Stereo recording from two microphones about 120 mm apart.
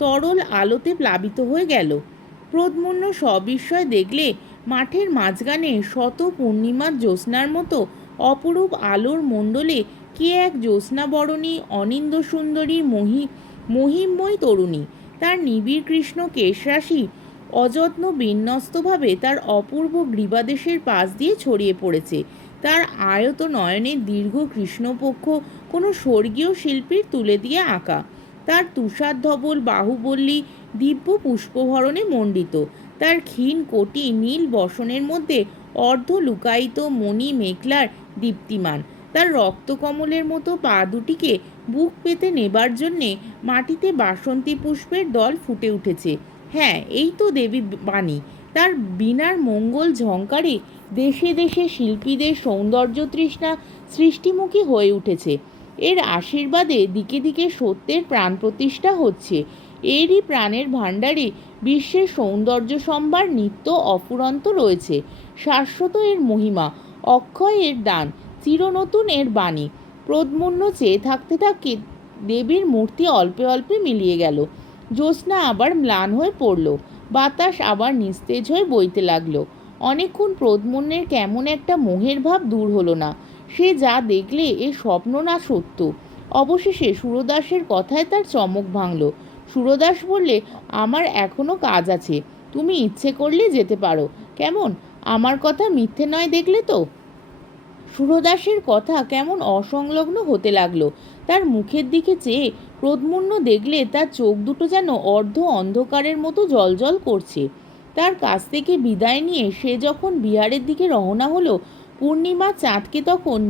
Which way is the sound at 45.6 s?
70° left (ahead or behind).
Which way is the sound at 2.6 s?
60° left (ahead or behind).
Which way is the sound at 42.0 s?
65° left (ahead or behind).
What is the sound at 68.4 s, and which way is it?
A woman's voice, 50° left (ahead or behind).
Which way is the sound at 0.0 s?
60° left (ahead or behind).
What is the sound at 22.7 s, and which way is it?
Speech, 80° left.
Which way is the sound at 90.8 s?
55° left (ahead or behind).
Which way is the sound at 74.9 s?
45° left (ahead or behind).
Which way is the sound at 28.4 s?
65° left (ahead or behind).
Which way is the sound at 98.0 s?
45° left (ahead or behind).